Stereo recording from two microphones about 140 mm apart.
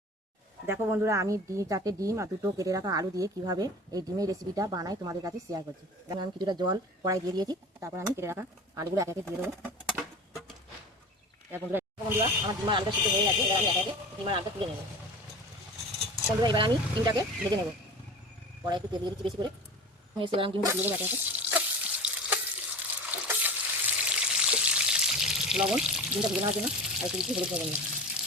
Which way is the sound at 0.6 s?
15° right (ahead or behind).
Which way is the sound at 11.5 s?
15° right (ahead or behind).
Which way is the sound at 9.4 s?
10° right (ahead or behind).